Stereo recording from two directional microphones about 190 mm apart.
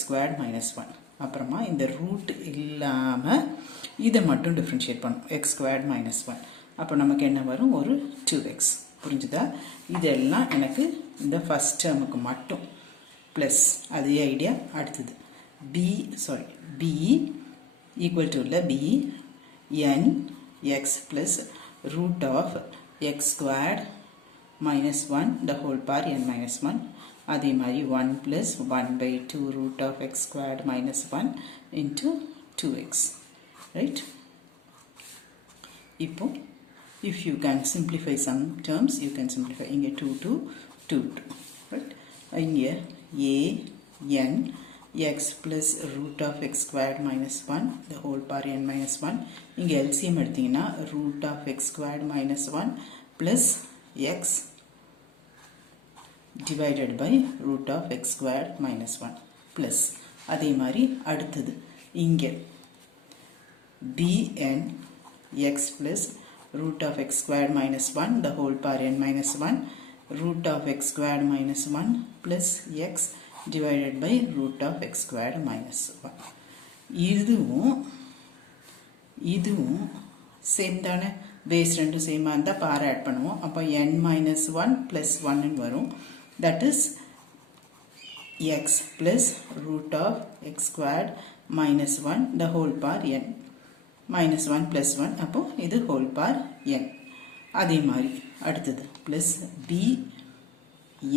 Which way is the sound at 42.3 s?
35° right (ahead or behind).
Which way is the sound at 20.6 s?
35° right (ahead or behind).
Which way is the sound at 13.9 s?
35° right (ahead or behind).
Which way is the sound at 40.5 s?
30° right (ahead or behind).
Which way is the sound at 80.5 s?
30° right (ahead or behind).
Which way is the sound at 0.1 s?
30° right (ahead or behind).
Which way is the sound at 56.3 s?
30° right (ahead or behind).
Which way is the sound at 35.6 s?
30° right (ahead or behind).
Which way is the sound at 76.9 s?
30° right (ahead or behind).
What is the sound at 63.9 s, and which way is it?
Speech, 35° right (ahead or behind).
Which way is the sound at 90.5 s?
35° right (ahead or behind).